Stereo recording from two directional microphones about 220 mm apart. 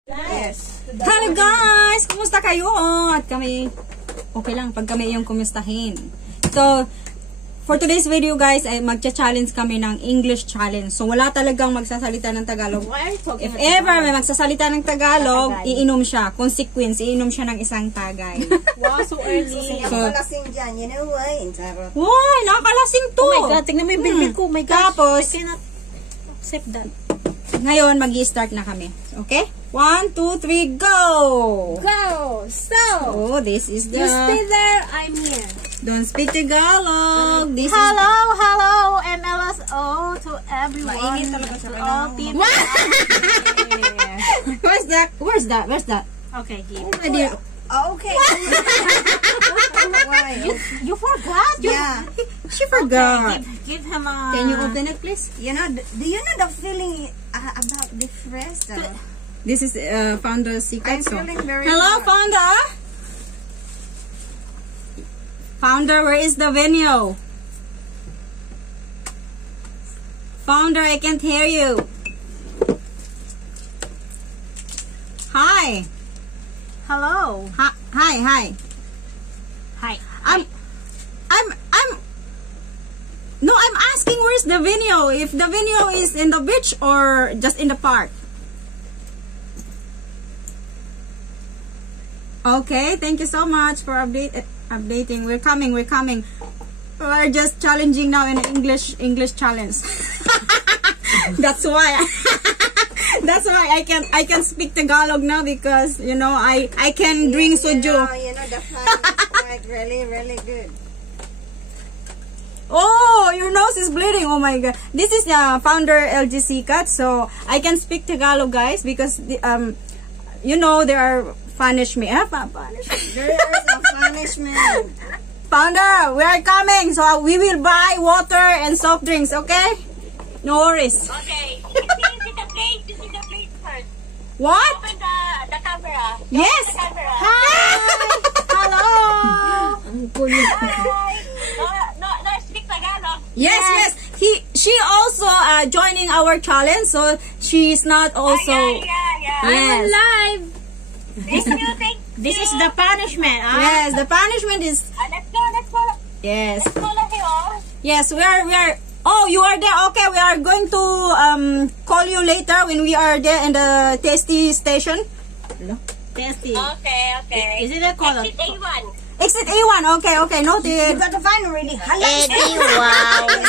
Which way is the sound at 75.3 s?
50° right (ahead or behind).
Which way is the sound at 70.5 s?
50° right (ahead or behind).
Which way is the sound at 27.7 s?
25° left (ahead or behind).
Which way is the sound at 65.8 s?
45° right (ahead or behind).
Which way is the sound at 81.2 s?
55° right (ahead or behind).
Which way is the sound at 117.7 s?
5° right (ahead or behind).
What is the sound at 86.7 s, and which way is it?
A woman's voice, 55° right (ahead or behind).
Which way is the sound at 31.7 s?
30° left (ahead or behind).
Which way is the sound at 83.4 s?
50° right (ahead or behind).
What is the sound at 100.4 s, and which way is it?
Giggle, 50° right (ahead or behind).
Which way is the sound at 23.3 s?
50° left (ahead or behind).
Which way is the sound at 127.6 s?
10° right (ahead or behind).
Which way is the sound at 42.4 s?
40° right (ahead or behind).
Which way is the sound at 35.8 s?
40° right (ahead or behind).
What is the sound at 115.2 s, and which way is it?
A woman's voice, 5° right (ahead or behind).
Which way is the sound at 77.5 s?
50° right (ahead or behind).